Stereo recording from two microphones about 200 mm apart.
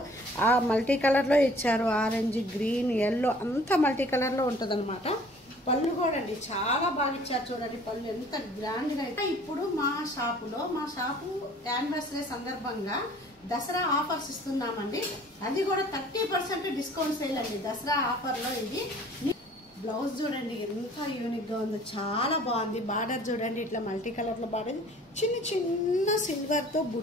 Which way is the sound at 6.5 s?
30° left (ahead or behind).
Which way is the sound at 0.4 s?
10° left (ahead or behind).